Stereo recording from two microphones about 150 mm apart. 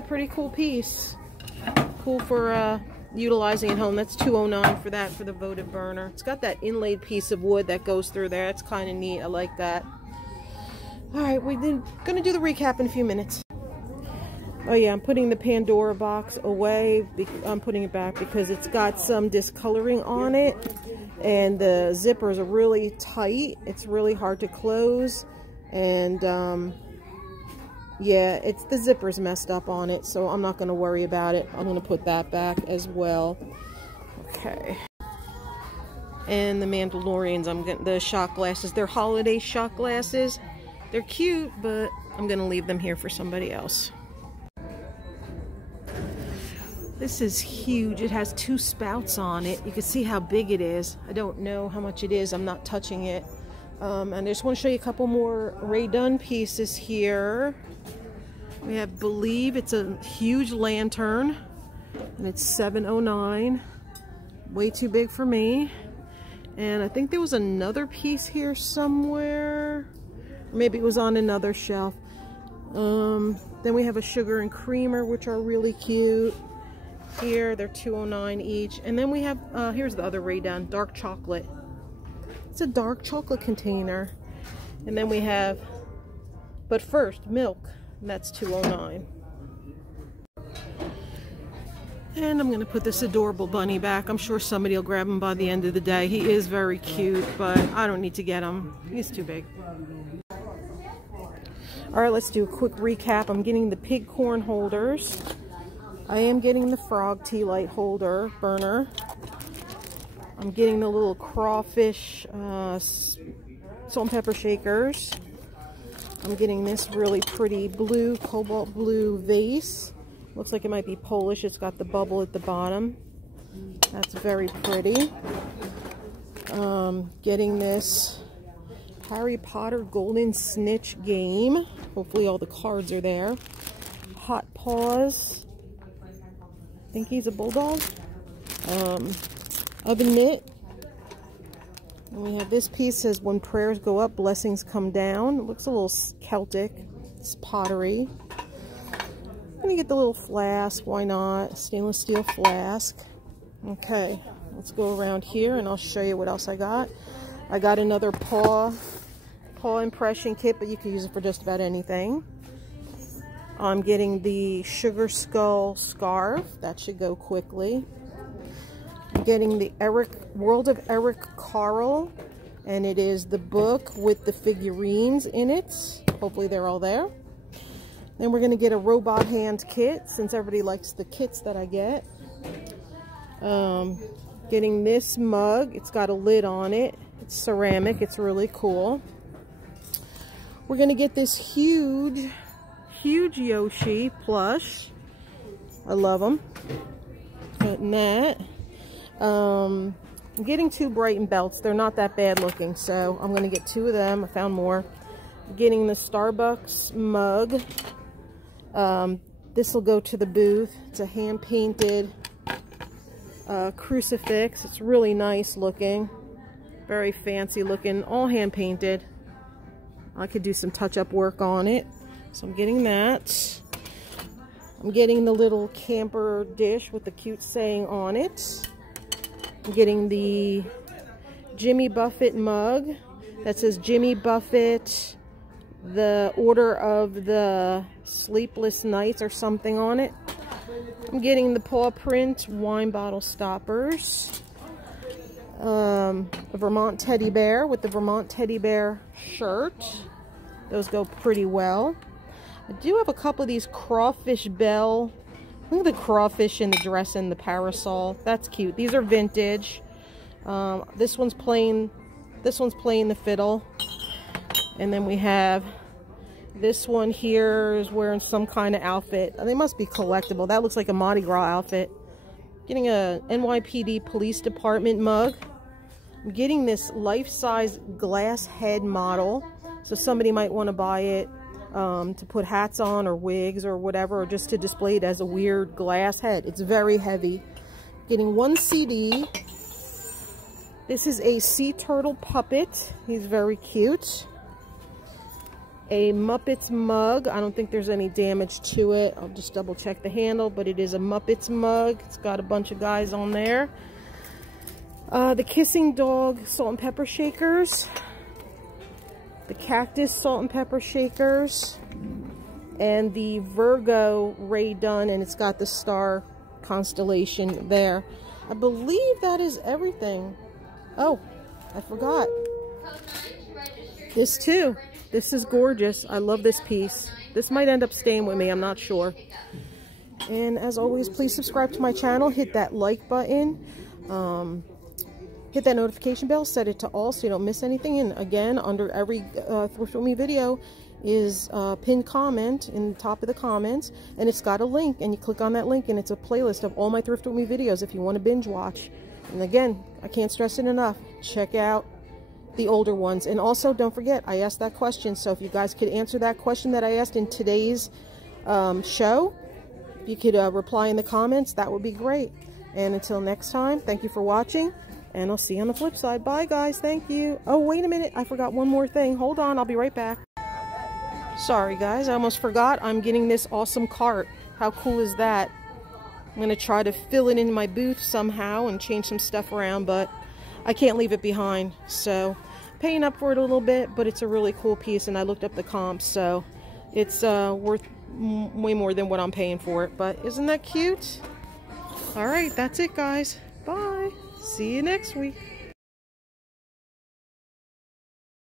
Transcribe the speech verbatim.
Pretty cool piece. Cool for uh, utilizing at home. That's two oh nine for that, for the votive burner. It's got that inlaid piece of wood that goes through there. It's kind of neat. I like that. Alright, we're going to do the recap in a few minutes. Oh yeah, I'm putting the Pandora box away. I'm putting it back because it's got some discoloring on it. And the zippers are really tight. It's really hard to close. And um, yeah, it's the zipper's messed up on it. So I'm not going to worry about it. I'm going to put that back as well. Okay. And the Mandalorians, I'm getting the shot glasses. They're holiday shot glasses. They're cute, but I'm going to leave them here for somebody else. This is huge. It has two spouts on it. You can see how big it is. I don't know how much it is. I'm not touching it. Um, and I just want to show you a couple more Rae Dunn pieces here. We have Believe. It's a huge lantern. And it's seven oh nine. Way too big for me. And I think there was another piece here somewhere. Maybe it was on another shelf. Um, then we have a Sugar and Creamer, which are really cute. Here, they're two oh nine each. And then we have, uh, here's the other Rae Dunn, Dark Chocolate. It's a dark chocolate container. And then we have, but first, Milk. And that's two oh nine. And I'm going to put this adorable bunny back. I'm sure somebody will grab him by the end of the day. He is very cute, but I don't need to get him. He's too big. Alright, let's do a quick recap. I'm getting the pig corn holders. I am getting the frog tea light holder burner. I'm getting the little crawfish uh, salt and pepper shakers. I'm getting this really pretty blue, cobalt blue vase. Looks like it might be Polish. It's got the bubble at the bottom. That's very pretty. Um, getting this Harry Potter Golden Snitch game. Hopefully all the cards are there. Hot Paws. I think he's a bulldog. Um, Oven Knit. And we have this piece says, when prayers go up, blessings come down. It looks a little Celtic. It's pottery. I'm going to get the little flask. Why not? Stainless steel flask. Okay. Let's go around here and I'll show you what else I got. I got another paw paw impression kit, but you can use it for just about anything. I'm getting the Sugar Skull scarf. That should go quickly. I'm getting the Eric World of Eric Carle, and it is the book with the figurines in it. Hopefully they're all there. Then we're going to get a robot hand kit, since everybody likes the kits that I get. Um, getting this mug. It's got a lid on it. It's ceramic. It's really cool. We're going to get this huge, huge Yoshi plush. I love them. Getting that. Um, I'm getting two Brighton belts. They're not that bad looking, so I'm going to get two of them. I found more. I'm getting the Starbucks mug. Um, this will go to the booth. It's a hand-painted uh, crucifix. It's really nice looking. Very fancy looking. All hand-painted. I could do some touch-up work on it. So I'm getting that. I'm getting the little camper dish with the cute saying on it. I'm getting the Jimmy Buffett mug that says Jimmy Buffett, the Order of the Sleepless Nights or something on it. I'm getting the paw print wine bottle stoppers. Um, a Vermont teddy bear with the Vermont teddy bear shirt. Those go pretty well. I do have a couple of these crawfish bell. Look at the crawfish in the dress and the parasol. That's cute. These are vintage. Um, this one's playing. This one's playing the fiddle. And then we have this one here is wearing some kind of outfit. They must be collectible. That looks like a Mardi Gras outfit. Getting a N Y P D Police Department mug. I'm getting this life-size glass head model. So somebody might want to buy it um, to put hats on or wigs or whatever, or just to display it as a weird glass head. It's very heavy. Getting one C D. This is a sea turtle puppet. He's very cute. A Muppets mug. I don't think there's any damage to it. I'll just double check the handle, but it is a Muppets mug. It's got a bunch of guys on there. Uh, the Kissing Dog salt and pepper shakers. The Cactus salt and pepper shakers. And the Virgo Ray Dunn, and it's got the star constellation there. I believe that is everything. Oh, I forgot. This too. This is gorgeous. I love this piece. This might end up staying with me. I'm not sure. And as always, please subscribe to my channel. Hit that like button. Um, hit that notification bell. Set it to all so you don't miss anything. And again, under every uh, Thrift With Me video is a pinned comment in the top of the comments. And it's got a link. And you click on that link and it's a playlist of all my Thrift With Me videos if you want to binge watch. And again, I can't stress it enough. Check out the older ones. And also, don't forget, I asked that question. So if you guys could answer that question that I asked in today's um, show, if you could uh, reply in the comments, that would be great. And until next time, thank you for watching. And I'll see you on the flip side. Bye, guys. Thank you. Oh, wait a minute. I forgot one more thing. Hold on. I'll be right back. Sorry, guys. I almost forgot. I'm getting this awesome cart. How cool is that? I'm going to try to fill it in my booth somehow and change some stuff around, but I can't leave it behind. So paying up for it a little bit, but it's a really cool piece, and I looked up the comps, so it's uh, worth m way more than what I'm paying for it. But isn't that cute? All right, that's it, guys. Bye. See you next week.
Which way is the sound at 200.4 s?
15° right (ahead or behind).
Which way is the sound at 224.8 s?
35° right (ahead or behind).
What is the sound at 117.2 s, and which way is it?
A woman's voice, 15° right (ahead or behind).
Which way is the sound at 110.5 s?
10° right (ahead or behind).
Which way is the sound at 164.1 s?
20° right (ahead or behind).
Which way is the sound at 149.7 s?
15° right (ahead or behind).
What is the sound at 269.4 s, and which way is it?
Speech, 25° right (ahead or behind).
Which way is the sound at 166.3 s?
30° right (ahead or behind).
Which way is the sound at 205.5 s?
10° right (ahead or behind).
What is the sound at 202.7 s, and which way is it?
Cutlery, 30° right (ahead or behind).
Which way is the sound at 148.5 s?
25° right (ahead or behind).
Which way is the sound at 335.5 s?
20° right (ahead or behind).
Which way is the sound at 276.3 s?
5° right (ahead or behind).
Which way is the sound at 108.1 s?
40° right (ahead or behind).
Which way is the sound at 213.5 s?
15° right (ahead or behind).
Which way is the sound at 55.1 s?
15° left (ahead or behind).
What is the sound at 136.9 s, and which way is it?
Speech, 10° right (ahead or behind).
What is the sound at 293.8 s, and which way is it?
Speech, 30° right (ahead or behind).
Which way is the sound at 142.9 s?
20° right (ahead or behind).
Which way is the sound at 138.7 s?
10° right (ahead or behind).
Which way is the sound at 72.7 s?
30° right (ahead or behind).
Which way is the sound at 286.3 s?
30° right (ahead or behind).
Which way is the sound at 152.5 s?
25° right (ahead or behind).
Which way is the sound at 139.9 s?
35° right (ahead or behind).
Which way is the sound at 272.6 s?
Centre (ahead or behind).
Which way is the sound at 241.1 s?
10° right (ahead or behind).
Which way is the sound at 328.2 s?
10° right (ahead or behind).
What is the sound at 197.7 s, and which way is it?
Speech, 45° right (ahead or behind).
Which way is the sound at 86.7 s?
5° left (ahead or behind).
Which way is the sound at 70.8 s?
15° right (ahead or behind).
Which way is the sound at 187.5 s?
10° right (ahead or behind).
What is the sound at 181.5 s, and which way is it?
A woman's voice, 55° right (ahead or behind).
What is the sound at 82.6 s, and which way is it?
Speech, 25° right (ahead or behind).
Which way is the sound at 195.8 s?
20° right (ahead or behind).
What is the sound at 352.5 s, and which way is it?
A woman's voice, 30° right (ahead or behind).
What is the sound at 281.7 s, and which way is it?
Speech, 15° right (ahead or behind).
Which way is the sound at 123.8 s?
10° right (ahead or behind).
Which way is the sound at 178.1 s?
35° right (ahead or behind).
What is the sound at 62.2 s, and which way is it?
A woman's voice, 20° right (ahead or behind).